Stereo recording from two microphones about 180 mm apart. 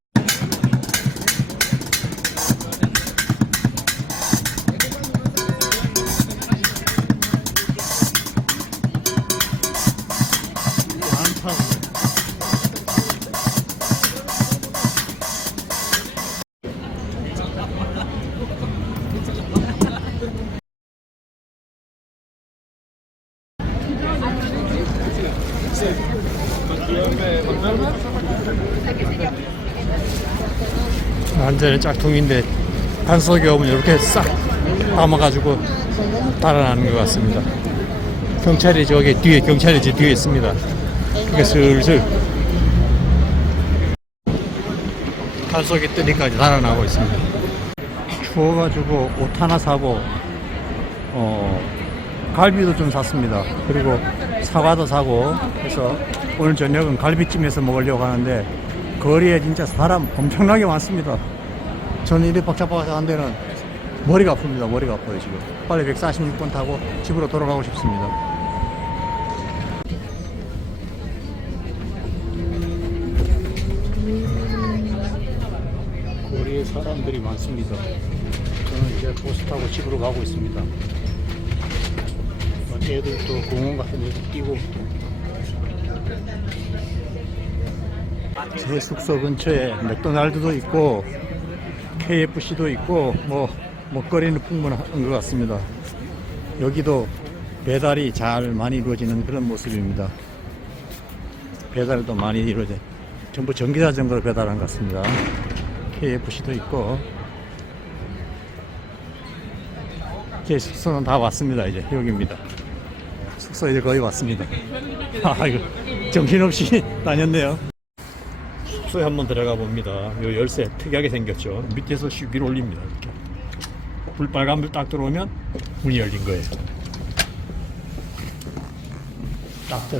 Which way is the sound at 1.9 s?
Centre (ahead or behind).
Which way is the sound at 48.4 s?
10° right (ahead or behind).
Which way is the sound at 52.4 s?
10° right (ahead or behind).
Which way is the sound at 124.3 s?
10° right (ahead or behind).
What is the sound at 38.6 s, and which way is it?
Speech, 10° left (ahead or behind).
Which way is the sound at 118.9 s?
10° right (ahead or behind).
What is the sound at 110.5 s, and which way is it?
Speech, centre (ahead or behind).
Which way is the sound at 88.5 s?
15° right (ahead or behind).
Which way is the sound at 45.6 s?
5° right (ahead or behind).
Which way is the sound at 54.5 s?
5° right (ahead or behind).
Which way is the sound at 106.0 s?
5° right (ahead or behind).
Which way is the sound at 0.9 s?
Centre (ahead or behind).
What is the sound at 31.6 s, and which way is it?
Speech, centre (ahead or behind).